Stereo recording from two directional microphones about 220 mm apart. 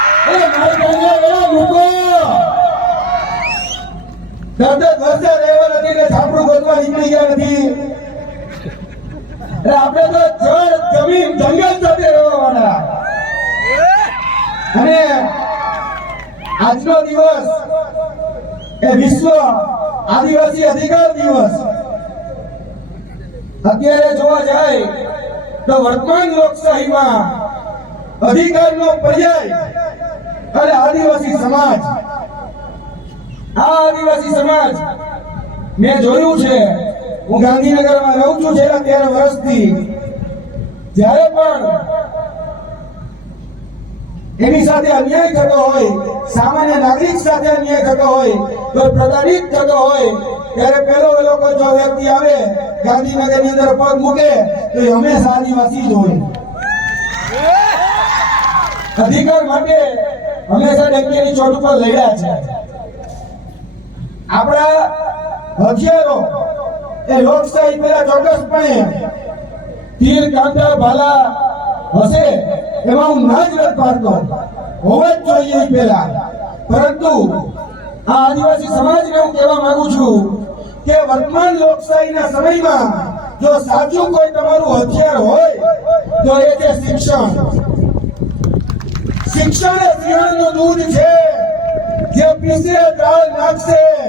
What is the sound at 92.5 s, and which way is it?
A man's voice, 20° left (ahead or behind).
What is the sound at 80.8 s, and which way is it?
A man's voice, 20° left (ahead or behind).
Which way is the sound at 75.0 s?
20° left (ahead or behind).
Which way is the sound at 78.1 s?
20° left (ahead or behind).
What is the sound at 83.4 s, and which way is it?
A man's voice, 20° left (ahead or behind).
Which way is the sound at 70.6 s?
20° left (ahead or behind).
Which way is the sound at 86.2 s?
20° left (ahead or behind).